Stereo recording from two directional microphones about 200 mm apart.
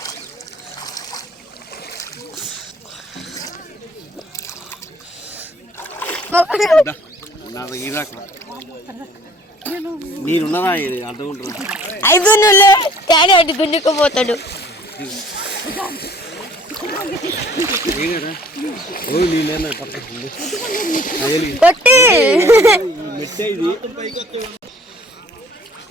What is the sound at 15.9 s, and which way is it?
Speech, 50° left (ahead or behind).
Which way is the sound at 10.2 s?
10° left (ahead or behind).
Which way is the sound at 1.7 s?
50° left (ahead or behind).